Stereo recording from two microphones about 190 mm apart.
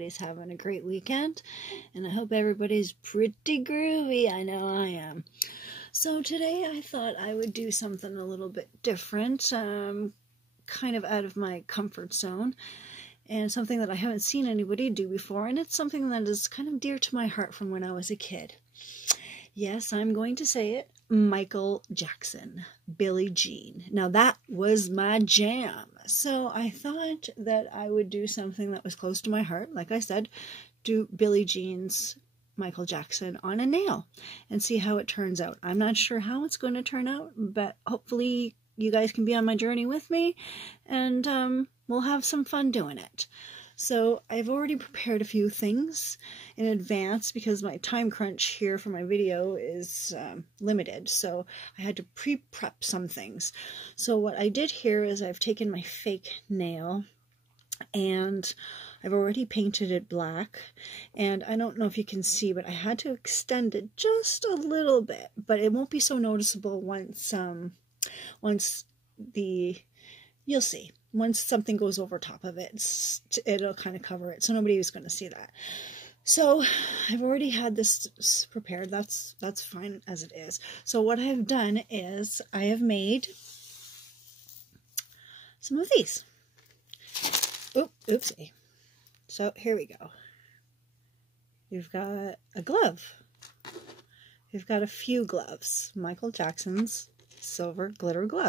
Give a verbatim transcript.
Everybody's having a great weekend, and I hope everybody's pretty groovy. I know I am. So today I thought I would do something a little bit different, um, kind of out of my comfort zone, and something that I haven't seen anybody do before, and it's something that is kind of dear to my heart from when I was a kid. Yes, I'm going to say it. Michael Jackson, Billie Jean. Now that was my jam. So I thought that I would do something that was close to my heart. Like I said, do Billie Jean's Michael Jackson on a nail and see how it turns out. I'm not sure how it's going to turn out, but hopefully you guys can be on my journey with me, and um, we'll have some fun doing it. So I've already prepared a few things in advance because my time crunch here for my video is um, limited. So I had to pre-prep some things. So what I did here is I've taken my fake nail and I've already painted it black. And I don't know if you can see, but I had to extend it just a little bit. But it won't be so noticeable once, um, once the, you'll see. Once something goes over top of it, it'll kind of cover it, so nobody is going to see that. So I've already had this prepared. That's that's fine as it is. So what I've done is I have made some of these. Oop, oopsie. So here we go. You've got a glove. You've got a few gloves. Michael Jackson's silver glitter glove.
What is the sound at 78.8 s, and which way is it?
Speech, 40° left (ahead or behind).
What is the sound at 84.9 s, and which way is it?
Computer keyboard, 40° left (ahead or behind).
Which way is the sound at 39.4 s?
30° left (ahead or behind).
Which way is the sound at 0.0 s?
40° left (ahead or behind).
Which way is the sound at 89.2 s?
35° left (ahead or behind).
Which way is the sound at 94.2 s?
35° left (ahead or behind).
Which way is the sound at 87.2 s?
35° left (ahead or behind).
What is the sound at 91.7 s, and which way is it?
Speech, 30° left (ahead or behind).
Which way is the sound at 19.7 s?
35° left (ahead or behind).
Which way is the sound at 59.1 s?
35° left (ahead or behind).